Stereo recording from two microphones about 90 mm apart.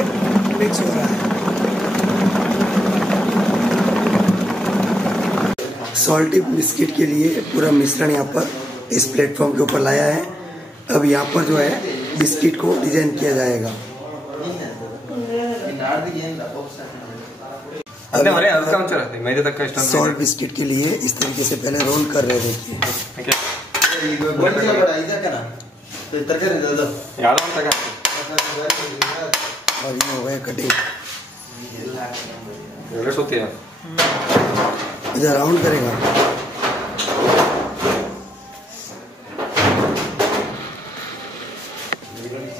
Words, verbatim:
Mix हो रहा है। सॉल्टी बिस्किट के लिए पूरा मिश्रण यहाँ पर इस प्लेटफॉर्म के ऊपर लाया है। अब यहाँ पर जो है बिस्किट को डिजाइन किया जाएगा। सॉल्ट बिस्किट के लिए इस तरीके से पहले रोल कर रहे हैं। और ये हो गया कटिंग। इधर राउंड करेगा।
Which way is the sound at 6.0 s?
10° right (ahead or behind).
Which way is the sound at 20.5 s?
65° left (ahead or behind).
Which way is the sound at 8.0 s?
5° right (ahead or behind).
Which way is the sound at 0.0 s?
5° left (ahead or behind).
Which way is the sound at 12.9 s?
15° right (ahead or behind).